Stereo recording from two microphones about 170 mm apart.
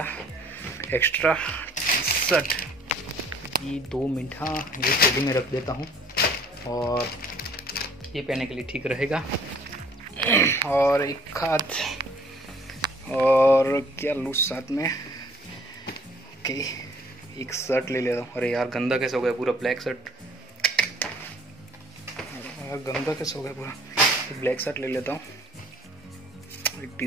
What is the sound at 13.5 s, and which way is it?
Speech, 15° left (ahead or behind).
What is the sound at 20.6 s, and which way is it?
Finger snapping, 5° left (ahead or behind).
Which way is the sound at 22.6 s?
15° left (ahead or behind).